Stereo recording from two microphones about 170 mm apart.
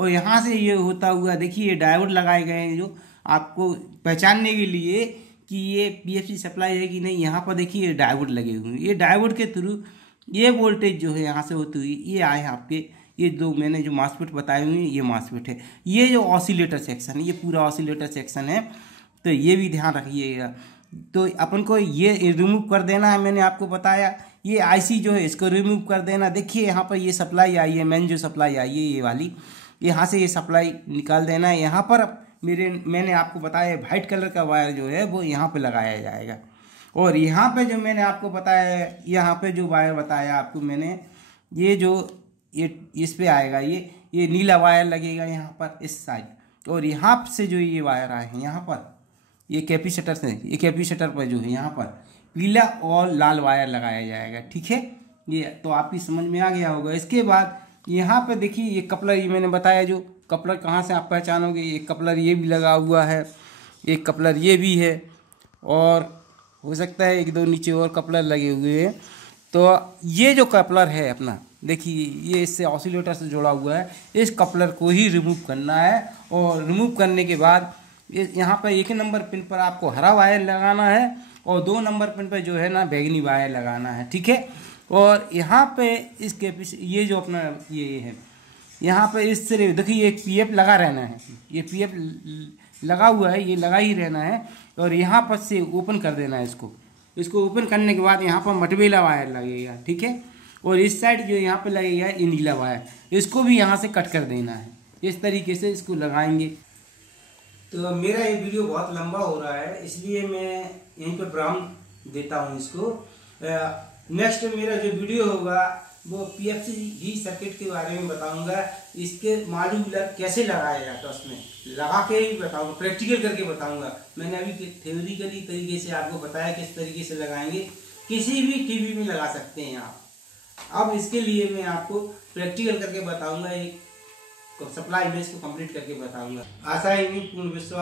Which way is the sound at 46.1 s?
90° right.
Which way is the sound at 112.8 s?
5° left (ahead or behind).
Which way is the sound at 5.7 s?
70° right (ahead or behind).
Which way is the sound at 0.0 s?
70° right (ahead or behind).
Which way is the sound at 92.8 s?
75° right (ahead or behind).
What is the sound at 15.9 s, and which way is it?
Speech, 90° right.